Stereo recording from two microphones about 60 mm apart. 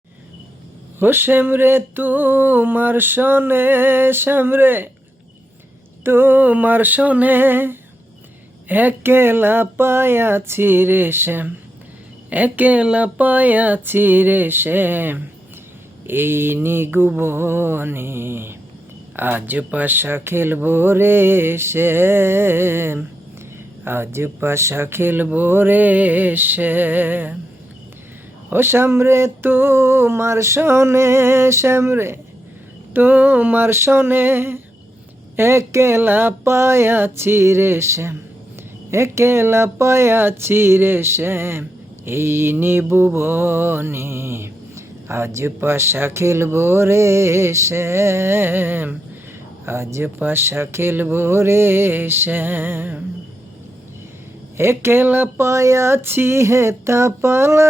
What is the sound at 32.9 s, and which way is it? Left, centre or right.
Speech, right.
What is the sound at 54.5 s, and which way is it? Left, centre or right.
Speech, right.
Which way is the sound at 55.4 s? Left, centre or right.
Right.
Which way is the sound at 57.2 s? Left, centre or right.
Right.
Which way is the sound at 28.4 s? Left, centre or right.
Right.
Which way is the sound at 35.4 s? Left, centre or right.
Right.